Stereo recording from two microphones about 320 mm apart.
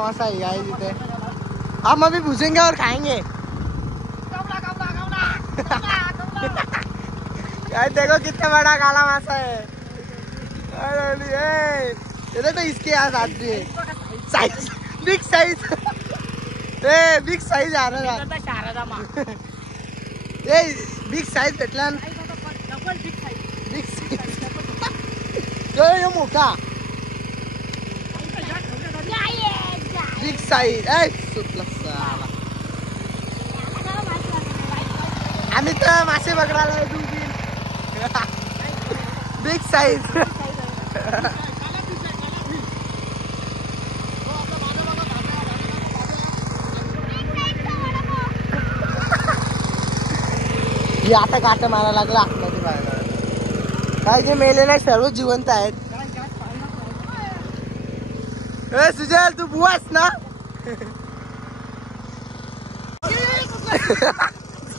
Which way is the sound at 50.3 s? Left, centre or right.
Centre.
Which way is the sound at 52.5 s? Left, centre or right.
Centre.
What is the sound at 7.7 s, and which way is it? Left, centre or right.
Speech, centre.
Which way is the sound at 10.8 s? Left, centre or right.
Centre.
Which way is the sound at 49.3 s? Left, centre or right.
Centre.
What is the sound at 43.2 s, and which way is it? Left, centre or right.
Vehicle, centre.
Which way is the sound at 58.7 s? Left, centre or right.
Centre.